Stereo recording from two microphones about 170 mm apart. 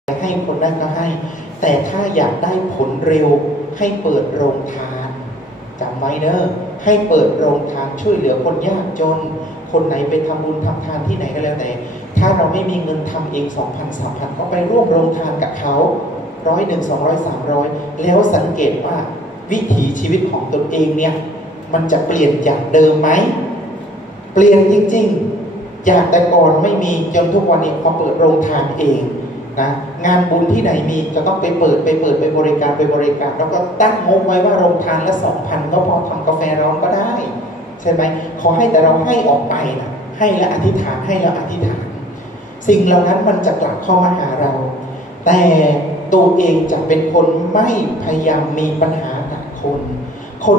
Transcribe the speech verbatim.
ให้คนนั้นก็ให้แต่ถ้าอยากได้ผลเร็วให้เปิดโรงทานจำไว้เด้อให้เปิดโรงทานช่วยเหลือคนยากจนคนไหนไปทำบุญทำทานที่ไหนก็แล้วแต่ถ้าเราไม่มีเงินทำเองสองพันสามพันก็ไปร่วมโรงทานกับเขาร้อยหนึ่งสองร้อยสามร้อยแล้วสังเกตว่าวิถีชีวิตของตนเองเนี่ยมันจะเปลี่ยนจากเดิมไหมเปลี่ยนจริงๆจากแต่ก่อนไม่มีจนทุกวันนี้พอเปิดโรงทานเองนะงานบุญที่ไหนมีจะต้องไปเปิดไปเปิดไปบริการไปบริการแล้วก็ตั้งงบไว้ว่าโรงทานละสองพันก็พอทำกาแฟร้อนก็ได้ใช่ไหมขอให้แต่เราให้ออกไปนะให้และอธิษฐานให้แล้วอธิษฐานสิ่งเหล่านั้นมันจะกลับเข้ามาหาเราแต่ตัวเองจะเป็นคนไม่พยายามมีปัญหากับคนคน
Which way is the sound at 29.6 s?
50° left (ahead or behind).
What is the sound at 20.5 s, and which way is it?
A man's voice, 50° left (ahead or behind).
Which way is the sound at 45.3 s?
50° left (ahead or behind).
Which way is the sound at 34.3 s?
50° left (ahead or behind).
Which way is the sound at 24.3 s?
50° left (ahead or behind).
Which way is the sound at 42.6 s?
50° left (ahead or behind).